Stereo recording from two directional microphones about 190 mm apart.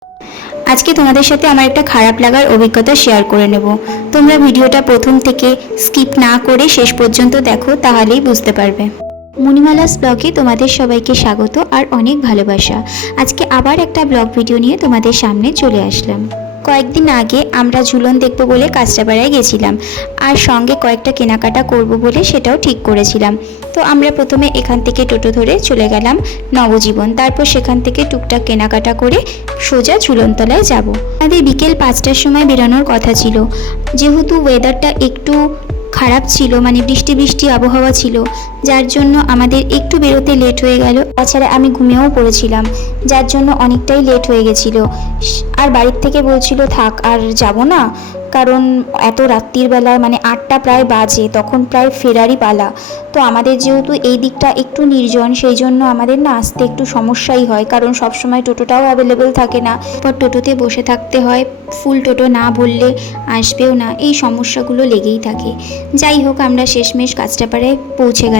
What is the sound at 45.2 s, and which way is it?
Music, 45° left (ahead or behind).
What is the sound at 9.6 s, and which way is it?
A woman's voice, 40° left (ahead or behind).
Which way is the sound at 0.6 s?
50° left (ahead or behind).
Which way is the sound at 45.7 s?
45° left (ahead or behind).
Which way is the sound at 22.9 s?
50° left (ahead or behind).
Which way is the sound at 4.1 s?
50° left (ahead or behind).